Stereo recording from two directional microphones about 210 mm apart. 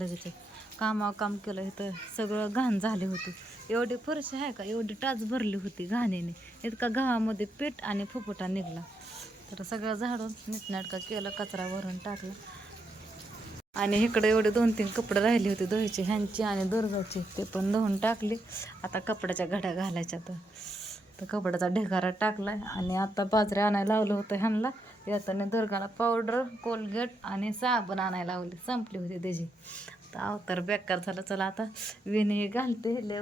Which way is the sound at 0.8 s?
5° left (ahead or behind).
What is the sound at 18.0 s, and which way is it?
Speech, 10° left (ahead or behind).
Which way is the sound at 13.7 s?
5° left (ahead or behind).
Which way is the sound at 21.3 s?
5° left (ahead or behind).